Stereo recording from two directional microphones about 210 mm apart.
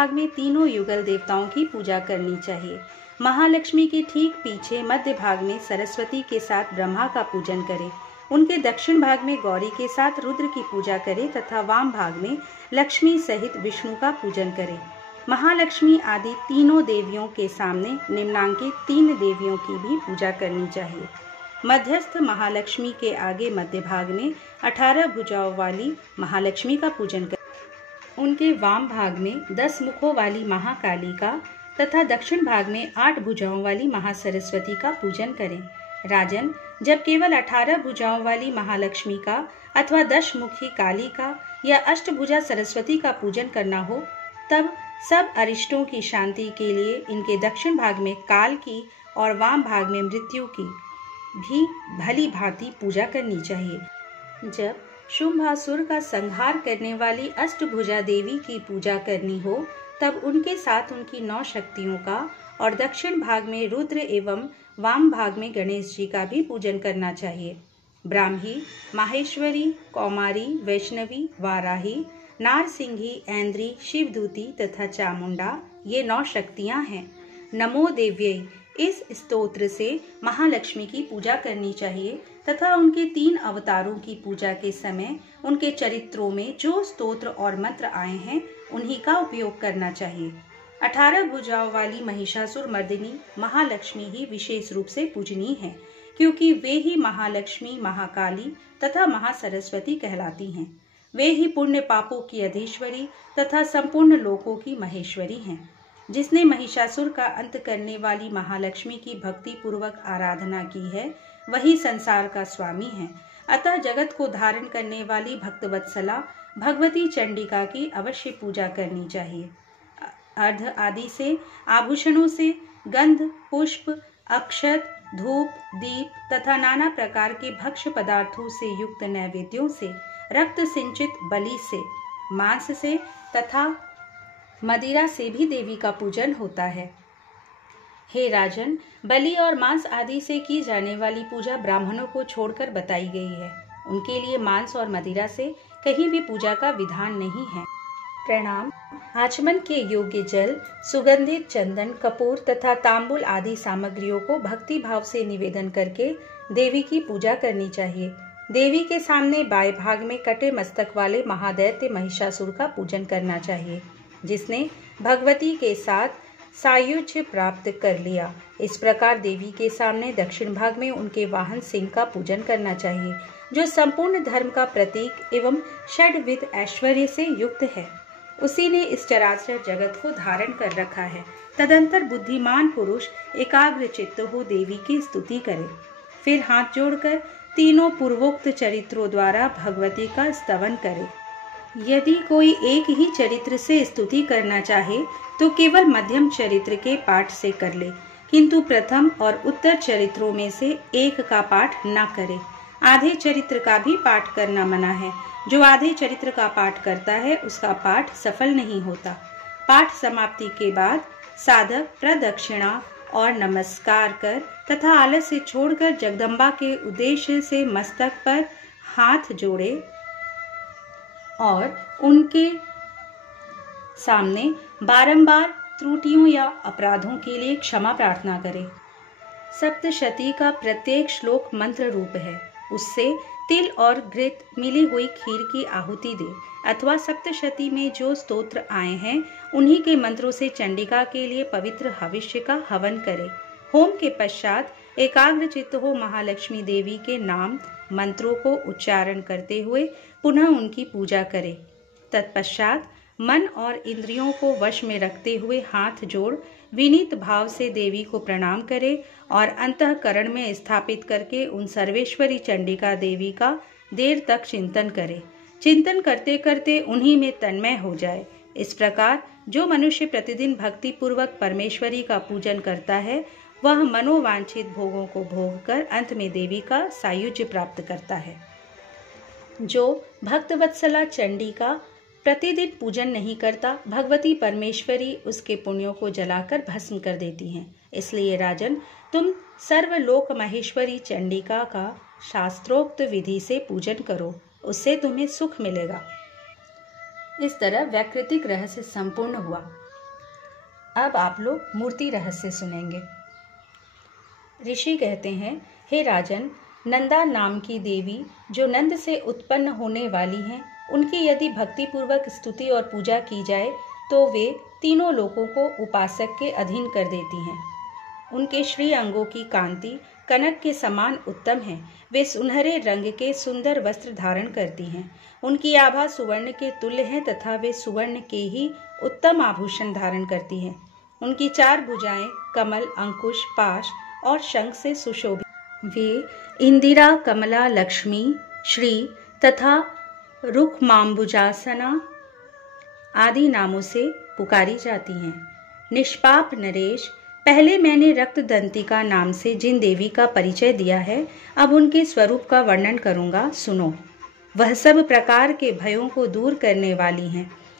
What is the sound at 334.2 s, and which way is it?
Speech, 30° left (ahead or behind).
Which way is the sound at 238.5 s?
40° left (ahead or behind).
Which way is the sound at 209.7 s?
30° left (ahead or behind).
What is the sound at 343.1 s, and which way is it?
A woman's voice, 45° left (ahead or behind).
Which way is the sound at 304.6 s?
30° left (ahead or behind).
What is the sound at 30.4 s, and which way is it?
A woman's voice, 35° left (ahead or behind).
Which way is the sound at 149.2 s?
25° left (ahead or behind).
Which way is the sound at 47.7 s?
30° left (ahead or behind).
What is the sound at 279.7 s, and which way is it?
Speech, 30° left (ahead or behind).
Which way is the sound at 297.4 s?
20° left (ahead or behind).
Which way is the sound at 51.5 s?
30° left (ahead or behind).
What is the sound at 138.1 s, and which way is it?
Speech, 25° left (ahead or behind).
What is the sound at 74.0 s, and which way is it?
A woman's voice, 15° left (ahead or behind).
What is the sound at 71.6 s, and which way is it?
A woman's voice, 15° left (ahead or behind).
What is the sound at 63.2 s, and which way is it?
A woman's voice, 15° left (ahead or behind).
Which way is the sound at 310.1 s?
30° left (ahead or behind).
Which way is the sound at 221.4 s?
35° left (ahead or behind).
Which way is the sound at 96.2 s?
25° left (ahead or behind).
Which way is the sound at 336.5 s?
45° left (ahead or behind).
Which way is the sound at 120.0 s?
25° left (ahead or behind).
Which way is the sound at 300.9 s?
20° left (ahead or behind).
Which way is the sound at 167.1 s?
20° left (ahead or behind).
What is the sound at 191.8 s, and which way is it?
Speech, 35° left (ahead or behind).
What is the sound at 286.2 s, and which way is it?
Speech, 35° left (ahead or behind).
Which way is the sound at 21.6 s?
25° left (ahead or behind).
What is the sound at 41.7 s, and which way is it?
A woman's voice, 35° left (ahead or behind).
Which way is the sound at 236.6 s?
40° left (ahead or behind).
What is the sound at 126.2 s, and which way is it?
Speech, 25° left (ahead or behind).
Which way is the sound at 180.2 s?
40° left (ahead or behind).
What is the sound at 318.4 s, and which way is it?
A woman's voice, 30° left (ahead or behind).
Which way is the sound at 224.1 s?
25° left (ahead or behind).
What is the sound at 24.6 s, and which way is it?
Speech, 25° left (ahead or behind).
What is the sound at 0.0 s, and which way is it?
Speech, 20° left (ahead or behind).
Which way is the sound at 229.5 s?
40° left (ahead or behind).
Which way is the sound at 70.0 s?
15° left (ahead or behind).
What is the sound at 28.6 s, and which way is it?
A woman's voice, 35° left (ahead or behind).